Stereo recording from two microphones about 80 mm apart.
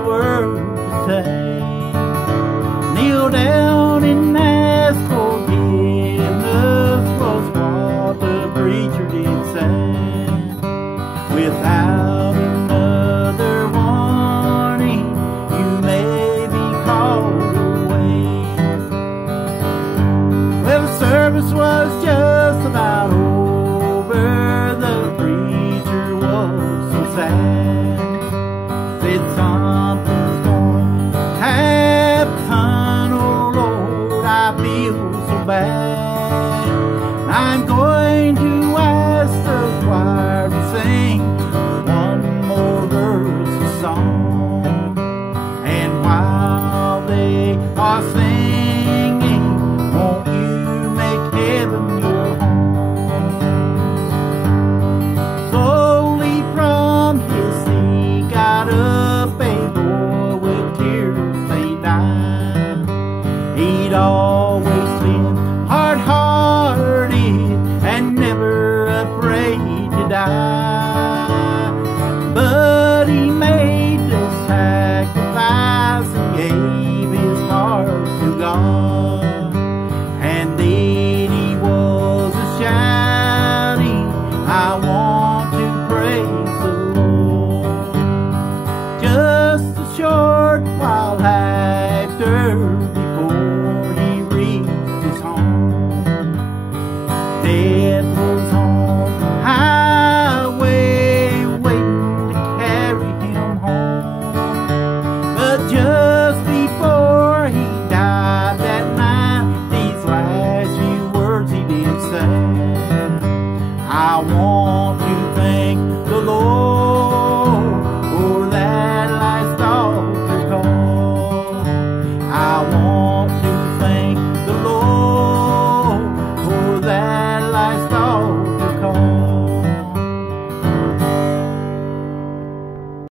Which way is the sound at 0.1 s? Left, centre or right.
Centre.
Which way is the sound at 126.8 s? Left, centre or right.
Centre.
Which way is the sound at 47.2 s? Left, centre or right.
Centre.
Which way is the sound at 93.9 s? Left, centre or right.
Centre.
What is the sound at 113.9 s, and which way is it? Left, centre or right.
Music, centre.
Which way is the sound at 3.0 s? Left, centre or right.
Centre.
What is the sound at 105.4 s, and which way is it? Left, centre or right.
Music, centre.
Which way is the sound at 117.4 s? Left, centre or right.
Centre.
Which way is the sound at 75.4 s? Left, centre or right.
Centre.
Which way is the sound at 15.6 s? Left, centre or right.
Centre.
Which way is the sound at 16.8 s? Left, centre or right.
Centre.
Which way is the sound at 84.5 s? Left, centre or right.
Centre.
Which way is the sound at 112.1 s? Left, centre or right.
Centre.